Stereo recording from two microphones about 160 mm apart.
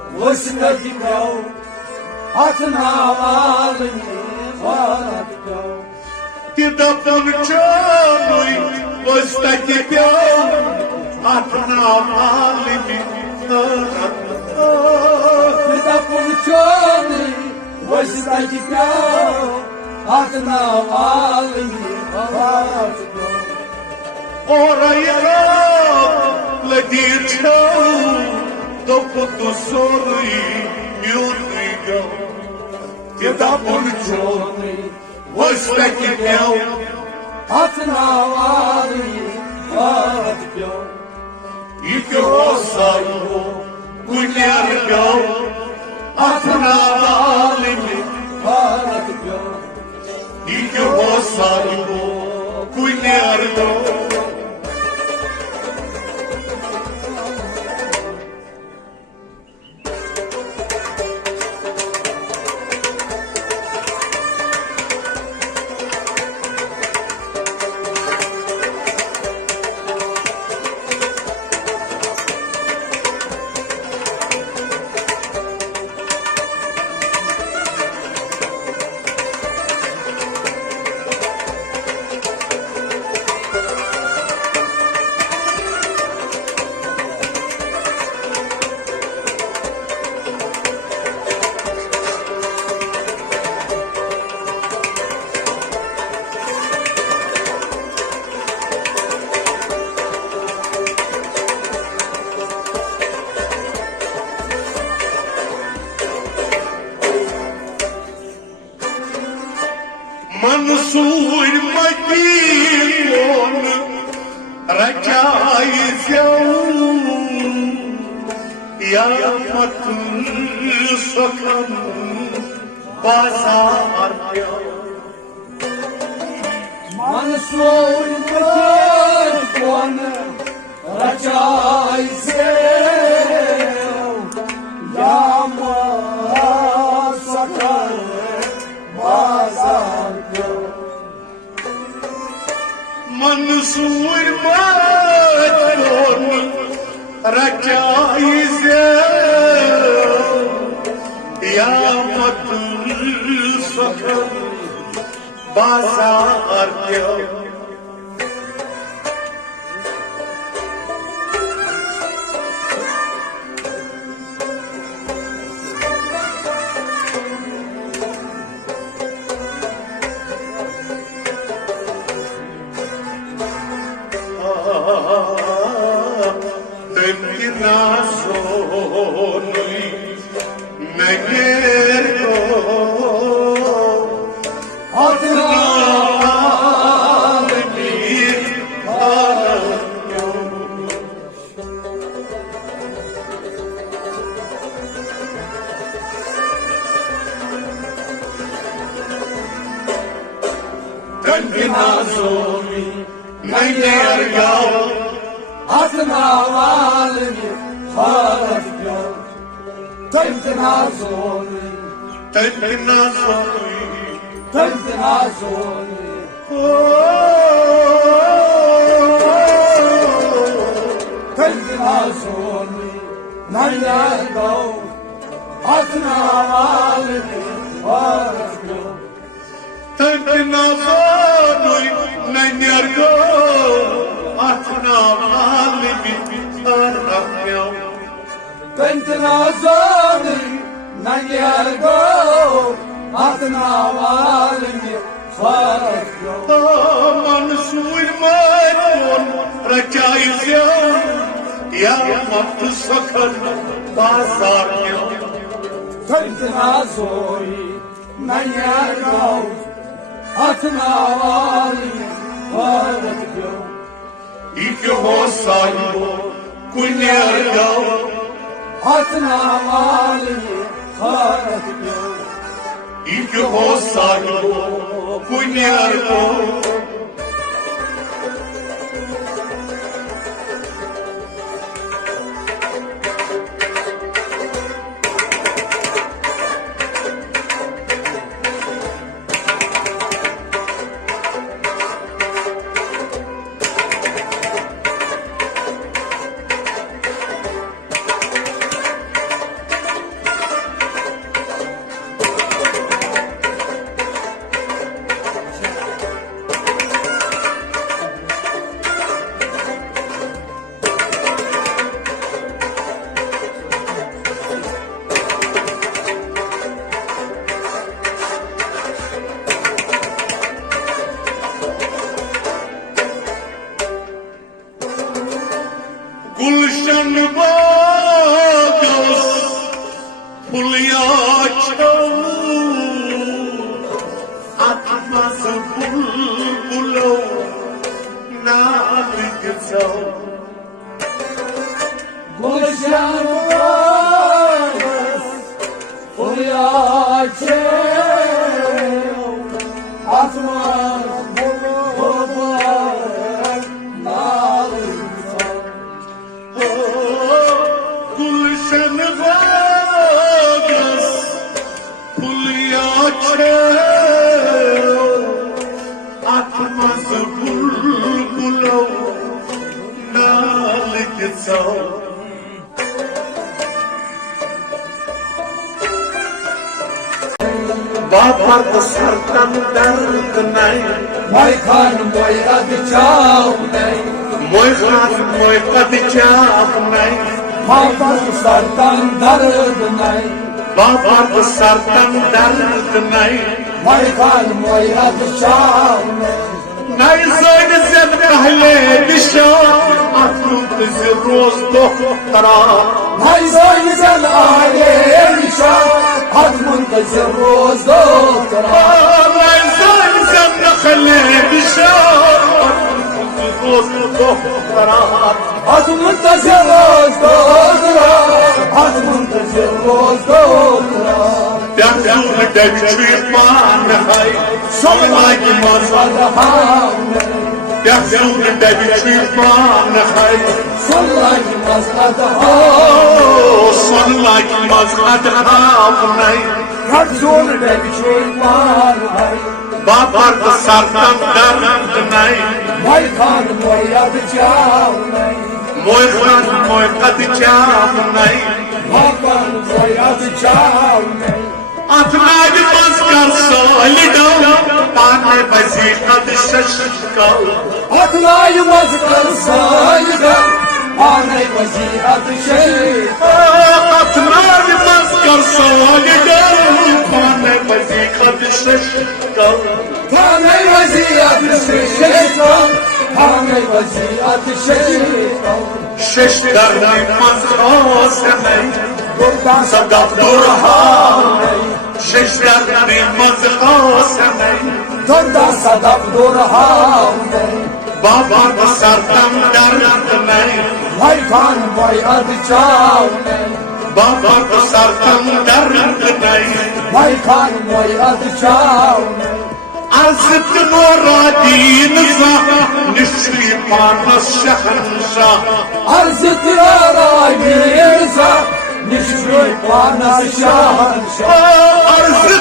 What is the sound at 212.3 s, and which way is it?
A man's voice, 65° left (ahead or behind).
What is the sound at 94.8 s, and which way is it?
Music, 10° right (ahead or behind).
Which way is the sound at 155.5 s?
60° left (ahead or behind).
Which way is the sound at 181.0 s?
65° left (ahead or behind).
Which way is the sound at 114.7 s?
65° left (ahead or behind).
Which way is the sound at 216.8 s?
60° left (ahead or behind).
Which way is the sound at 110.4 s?
60° left (ahead or behind).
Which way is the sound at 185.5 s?
65° left (ahead or behind).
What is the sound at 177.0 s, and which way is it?
Music, 60° left (ahead or behind).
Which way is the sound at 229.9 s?
65° left (ahead or behind).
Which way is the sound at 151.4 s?
60° left (ahead or behind).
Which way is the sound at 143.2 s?
65° left (ahead or behind).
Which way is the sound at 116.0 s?
60° left (ahead or behind).